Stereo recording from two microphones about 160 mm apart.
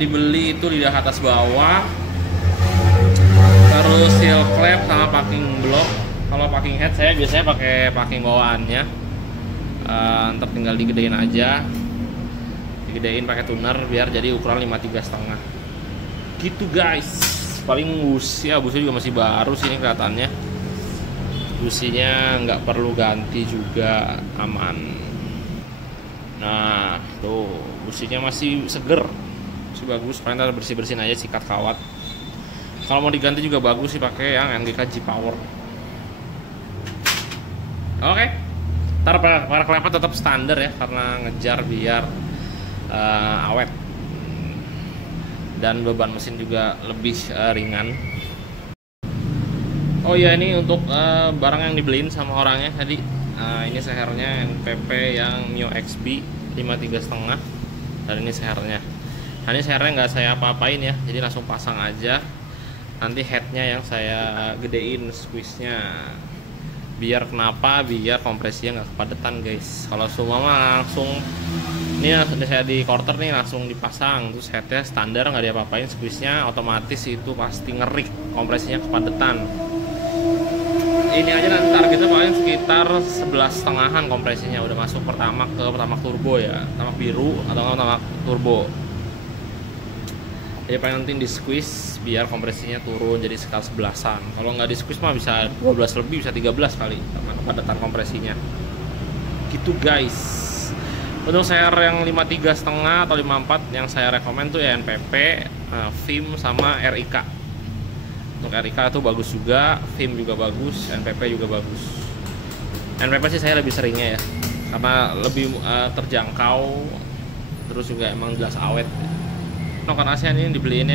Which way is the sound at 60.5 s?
60° right (ahead or behind).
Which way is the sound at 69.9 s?
85° right.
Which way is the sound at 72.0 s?
70° right (ahead or behind).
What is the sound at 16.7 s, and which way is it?
Speech, 90° right.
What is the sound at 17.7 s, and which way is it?
Speech, 40° right (ahead or behind).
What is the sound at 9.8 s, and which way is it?
Speech, 90° right.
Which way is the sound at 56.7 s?
55° right (ahead or behind).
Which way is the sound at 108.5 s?
90° right.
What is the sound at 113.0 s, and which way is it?
Speech, 90° right.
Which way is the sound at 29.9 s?
90° right.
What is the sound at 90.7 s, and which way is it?
Speech, 90° right.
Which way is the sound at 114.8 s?
90° right.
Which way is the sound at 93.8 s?
90° right.